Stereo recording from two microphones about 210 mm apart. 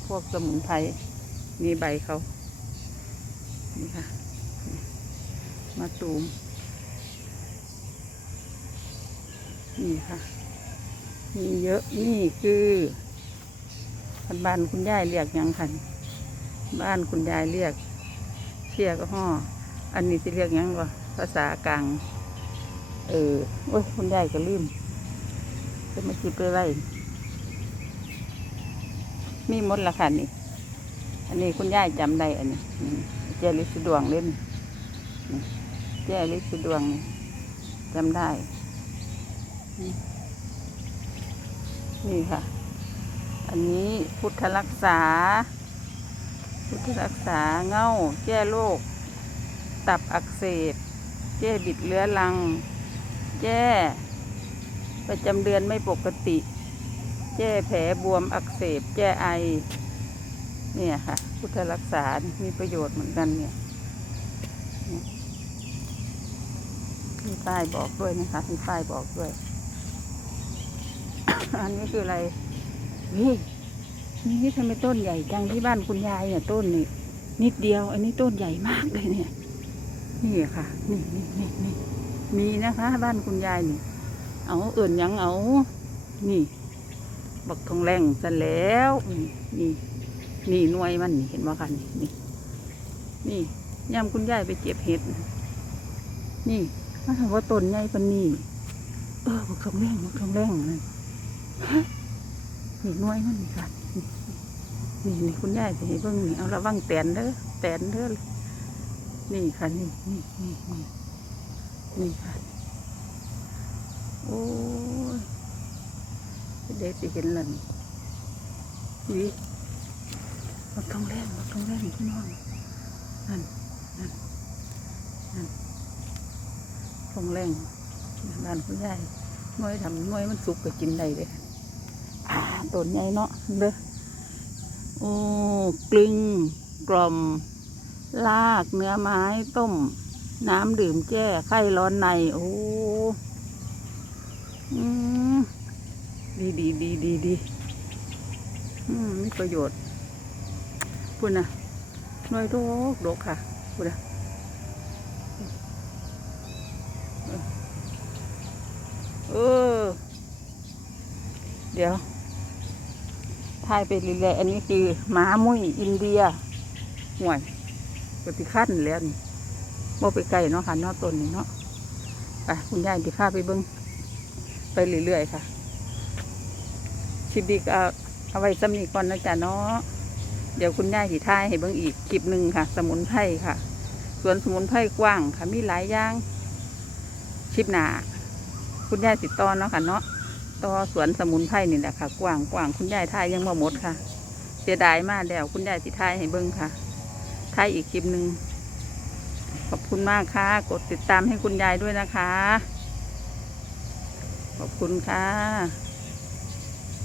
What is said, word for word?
พวกสมุนไพรนี่ใบเขานี่ค่ะมะตูมนี่ค่ะมีเยอะนี่คือบ้านคุณยายเรียกยังคันบ้านคุณยายเรียกเชี่ยก็ห่ออันนี้จะเรียกยังวะภาษากลางเออโอ้ยคุณยายก็ลืมจะมาคิดไปไว้มีหมดละค่ะนี่อันนี้คุณยายจำได้อันนี้เจลิสดวงเล่นเจลิสดวงจำได้นี่ค่ะอันนี้พุทธรักษาพุทธรักษาเง่าแก้โรคตับอักเสบแก้บิดเรื้อรังแก้ประจำเดือนไม่ปกติแก้แผลบวมอักเสบแก้ไอเนี่ยค่ะพุทธรักษามีประโยชน์เหมือนกันเนี่ยมีป้ายบอกด้วยนะคะมีป้ายบอกด้วย อันนี้คืออะไรนี่นี่ทำไมต้นใหญ่จังที่บ้านคุณยายเนี่ยต้นนี่นิดเดียวอันนี้ต้นใหญ่มากเลยเนี่ยนี่ค่ะนี่นี่นี่นี่มีนะคะบ้านคุณยายนี่เอาเอื่นยังเอานี่บักทองแรงซะแล้วนี่นี่หน่วยมันนี่เห็นว่ากันนี่นี่ย่ำคุณยายไปเก็บเห็ดนี่มาถามว่าต้นใหญ่ปานนี่เออบักทองแรงบักทองแรงเลยนี่หน่วยมันนี่ค่ะนี่นี่คุณยายจะเห็นเพิ่งนี่เอาระวังแตนเด้อแตนเด้อนี่ค่ะนี่นี่นี่นี่นี่ค่ะโอ้ยเด็กสิเห็นเลยนี่บักทองแรงบักทองแรงพี่น้องนั่นนั่นนั่นทองแรงบ้านคุณยายน้อยทำน้อยมันสุกไปกินได้เลยอ่าต้นใหญ่เนาะเด้อโอ้กลึงกล่อมลากเนื้อไม้ต้มน้ำดื่มแก้ไข้ร้อนในโอ้อืมดีดีดีดีดีอืมมีประโยชน์พูดนะน้อยโรคโรคค่ะพูดนะเออเดี๋ยวถ่ายไปเรื่อยๆอันนี้คือหมามุ้ยอินเดียห่วยปฏิขั้นแล้วนี่บ่ไปไกลเนาะค่ะเนาะต้นนี้เนาะไปคุณยายที่พาไปเบิ้งไปเรื่อยๆค่ะคลิปดีก็เอาไว้ซ้ำนี้ก่อนนะจ๊ะเนาะเดี๋ยวคุณยายที่ถ่ายให้เบิ้งอีกคลิปหนึ่งค่ะสมุนไพรค่ะสวนสมุนไพรกว้างค่ะมีหลายอย่างคลิปหนาคุณยายติดต่อเนาะค่ะเนาะต่อสวนสมุนไพรนี่แหละค่ะกว้างกว้างคุณยายถ่ายยังบ่หมดค่ะเสียดายมากแล้วคุณยายที่ถ่ายให้เบิ้งค่ะถ่ายอีกคลิปหนึ่งขอบคุณมากค่ะกดติดตามให้คุณยายด้วยนะคะขอบคุณค่ะ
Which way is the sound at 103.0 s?
10° right (ahead or behind).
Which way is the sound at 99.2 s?
15° right (ahead or behind).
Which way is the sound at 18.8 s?
5° right (ahead or behind).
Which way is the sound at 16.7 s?
10° right (ahead or behind).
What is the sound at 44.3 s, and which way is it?
Speech, 5° right (ahead or behind).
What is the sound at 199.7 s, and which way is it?
Speech, centre (ahead or behind).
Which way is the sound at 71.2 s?
15° right (ahead or behind).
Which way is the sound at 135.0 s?
20° right (ahead or behind).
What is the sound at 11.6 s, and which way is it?
Speech, 15° right (ahead or behind).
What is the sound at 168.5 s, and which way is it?
Speech, 10° right (ahead or behind).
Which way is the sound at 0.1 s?
5° right (ahead or behind).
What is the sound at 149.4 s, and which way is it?
Speech, 10° right (ahead or behind).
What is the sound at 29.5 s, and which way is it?
Speech, 5° right (ahead or behind).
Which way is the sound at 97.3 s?
10° right (ahead or behind).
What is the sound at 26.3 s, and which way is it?
Speech, 10° right (ahead or behind).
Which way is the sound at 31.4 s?
10° right (ahead or behind).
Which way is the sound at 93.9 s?
5° right (ahead or behind).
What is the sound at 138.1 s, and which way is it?
Speech, 20° right (ahead or behind).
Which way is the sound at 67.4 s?
Centre (ahead or behind).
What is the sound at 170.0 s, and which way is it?
Speech, 5° right (ahead or behind).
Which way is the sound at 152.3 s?
15° right (ahead or behind).